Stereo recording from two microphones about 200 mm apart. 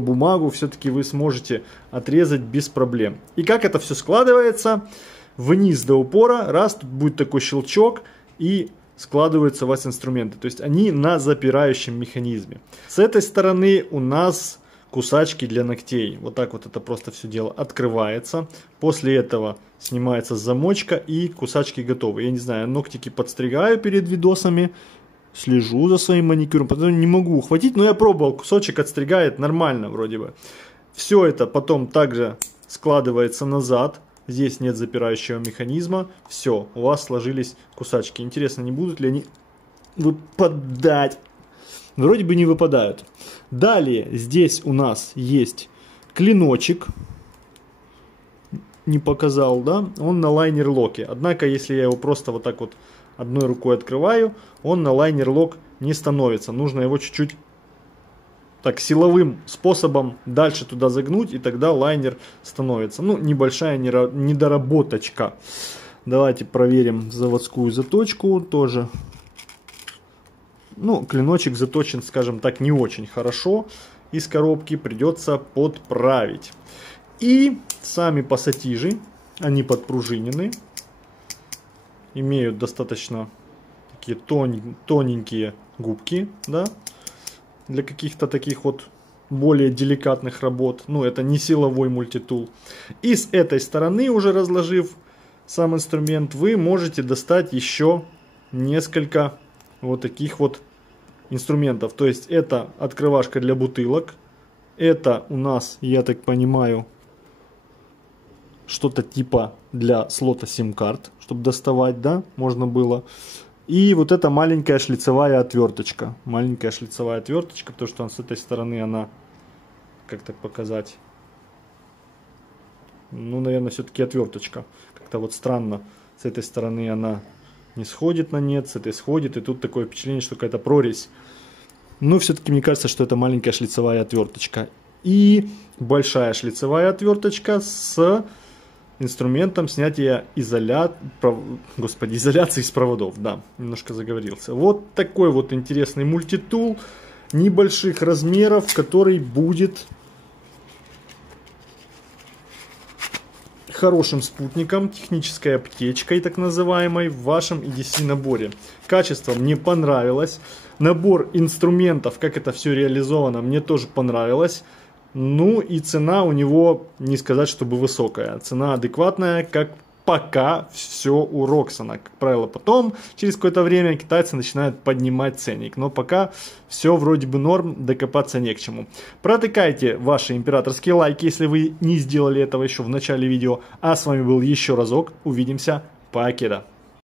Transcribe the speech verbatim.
бумагу все-таки вы сможете отрезать без проблем. И как это все складывается? Вниз до упора, раз, тут будет такой щелчок, и складываются у вас инструменты. То есть они на запирающем механизме. С этой стороны у нас кусачки для ногтей. Вот так вот это просто все дело открывается. После этого снимается замочка, и кусачки готовы. Я не знаю, ногтики подстригаю перед видосами. Слежу за своим маникюром, потом не могу ухватить, но я пробовал, кусочек отстригает нормально вроде бы. Все это потом также складывается назад, здесь нет запирающего механизма, все, у вас сложились кусачки. Интересно, не будут ли они выпадать? Вроде бы не выпадают. Далее здесь у нас есть клиночек. Не показал, да? Он на лайнер-локе. Однако, если я его просто вот так вот одной рукой открываю, он на лайнер-лок не становится. Нужно его чуть-чуть так силовым способом дальше туда загнуть, и тогда лайнер становится. Ну, небольшая недоработочка. Давайте проверим заводскую заточку тоже. Ну, клиночек заточен, скажем так, не очень хорошо. Из коробки придется подправить. И сами пассатижи, они подпружинены. Имеют достаточно такие тон, тоненькие губки, да, для каких-то таких вот более деликатных работ. Ну, это не силовой мультитул. И с этой стороны, уже разложив сам инструмент, вы можете достать еще несколько вот таких вот инструментов. То есть это открывашка для бутылок. Это у нас, я так понимаю, что-то типа для слота сим-карт, чтобы доставать, да, можно было. И вот эта маленькая шлицевая отверточка. Маленькая шлицевая отверточка, потому что с этой стороны она, как так показать, ну, наверное, все-таки отверточка. Как-то вот странно, с этой стороны она не сходит на нет, с этой сходит, и тут такое впечатление, что какая-то прорезь. Но все-таки мне кажется, что это маленькая шлицевая отверточка. И большая шлицевая отверточка с инструментом снятия изоля... Пров... Господи, изоляции из проводов. Да, немножко заговорился. Вот такой вот интересный мультитул небольших размеров, который будет хорошим спутником, технической аптечкой, так называемой, в вашем и ди си наборе. Качество мне понравилось. Набор инструментов, как это все реализовано, мне тоже понравилось. Ну и цена у него, не сказать, чтобы высокая. Цена адекватная, как пока все у Роксона. Как правило, потом, через какое-то время, китайцы начинают поднимать ценник. Но пока все вроде бы норм, докопаться не к чему. Протыкайте ваши императорские лайки, если вы не сделали этого еще в начале видео. А с вами был еще разок. Увидимся. Покеда.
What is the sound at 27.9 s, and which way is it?
Speech, 10° left (ahead or behind).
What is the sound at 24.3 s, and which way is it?
Speech, 40° left (ahead or behind).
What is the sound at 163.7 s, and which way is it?
Speech, centre (ahead or behind).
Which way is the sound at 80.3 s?
5° left (ahead or behind).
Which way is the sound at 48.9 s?
35° left (ahead or behind).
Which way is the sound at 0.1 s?
20° left (ahead or behind).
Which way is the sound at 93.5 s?
Centre (ahead or behind).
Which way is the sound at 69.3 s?
10° left (ahead or behind).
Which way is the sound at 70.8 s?
15° left (ahead or behind).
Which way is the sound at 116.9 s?
Centre (ahead or behind).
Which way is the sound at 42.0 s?
35° left (ahead or behind).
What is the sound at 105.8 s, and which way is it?
Speech, 40° left (ahead or behind).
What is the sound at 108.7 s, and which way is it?
Speech, 30° left (ahead or behind).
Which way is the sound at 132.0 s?
50° left (ahead or behind).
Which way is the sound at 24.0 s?
25° left (ahead or behind).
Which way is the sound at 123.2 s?
5° right (ahead or behind).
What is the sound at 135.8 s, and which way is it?
Speech, 10° left (ahead or behind).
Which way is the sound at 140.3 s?
5° left (ahead or behind).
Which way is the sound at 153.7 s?
25° left (ahead or behind).